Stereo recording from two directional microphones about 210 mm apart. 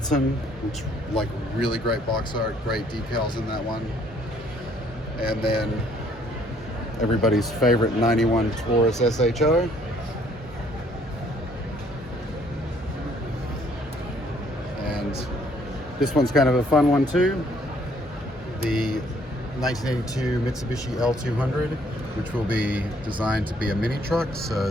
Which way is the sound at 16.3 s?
Centre (ahead or behind).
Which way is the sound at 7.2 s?
Centre (ahead or behind).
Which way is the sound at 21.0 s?
5° right (ahead or behind).